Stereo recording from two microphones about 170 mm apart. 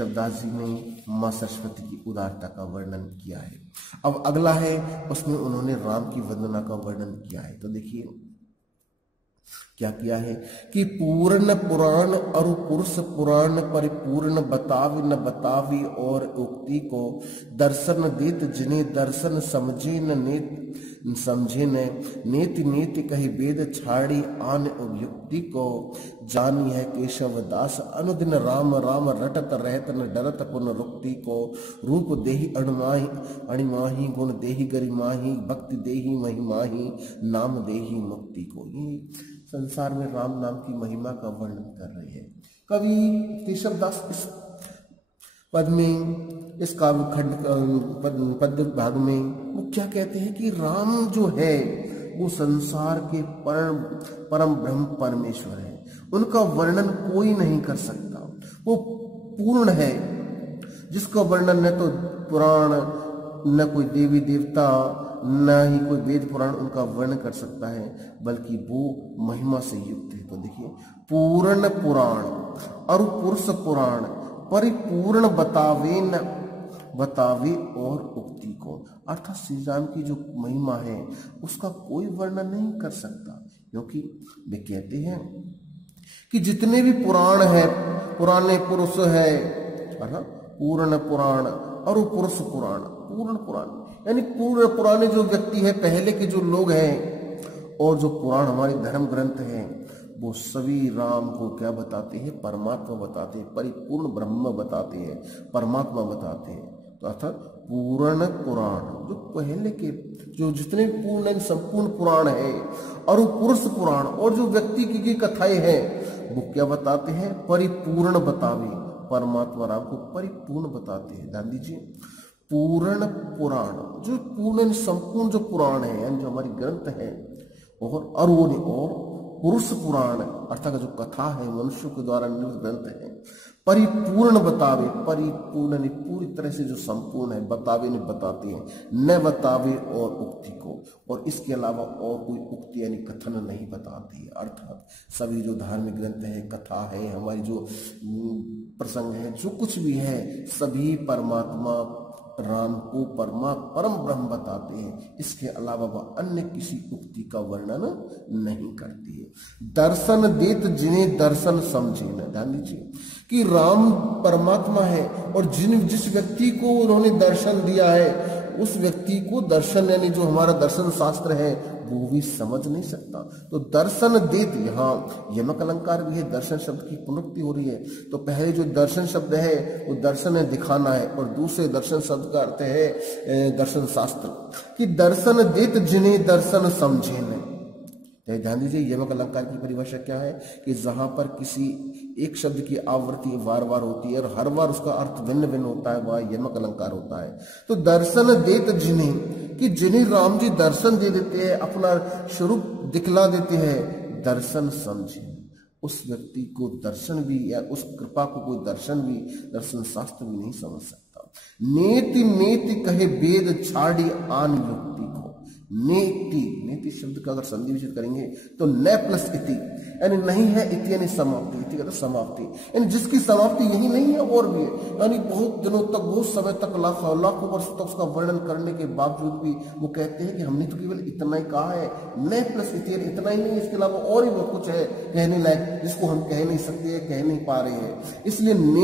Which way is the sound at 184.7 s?
25° right (ahead or behind).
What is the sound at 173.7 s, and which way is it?
Speech, 25° right (ahead or behind).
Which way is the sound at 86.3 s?
25° right (ahead or behind).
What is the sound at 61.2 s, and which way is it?
A man's voice, 25° right (ahead or behind).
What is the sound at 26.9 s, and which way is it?
A man's voice, 40° right (ahead or behind).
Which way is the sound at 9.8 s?
35° right (ahead or behind).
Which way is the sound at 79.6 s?
20° right (ahead or behind).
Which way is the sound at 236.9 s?
20° right (ahead or behind).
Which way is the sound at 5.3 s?
25° right (ahead or behind).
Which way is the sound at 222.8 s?
25° right (ahead or behind).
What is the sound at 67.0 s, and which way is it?
A man's voice, 20° right (ahead or behind).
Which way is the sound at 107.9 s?
30° right (ahead or behind).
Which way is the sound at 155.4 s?
30° right (ahead or behind).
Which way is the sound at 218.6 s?
20° right (ahead or behind).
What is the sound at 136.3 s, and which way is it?
A man's voice, 20° right (ahead or behind).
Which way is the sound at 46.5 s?
25° right (ahead or behind).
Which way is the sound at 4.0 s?
30° right (ahead or behind).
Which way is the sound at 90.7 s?
30° right (ahead or behind).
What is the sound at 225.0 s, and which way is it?
A man's voice, 35° right (ahead or behind).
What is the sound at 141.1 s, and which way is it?
A man's voice, 25° right (ahead or behind).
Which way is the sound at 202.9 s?
30° right (ahead or behind).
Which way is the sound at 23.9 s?
35° right (ahead or behind).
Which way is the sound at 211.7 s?
25° right (ahead or behind).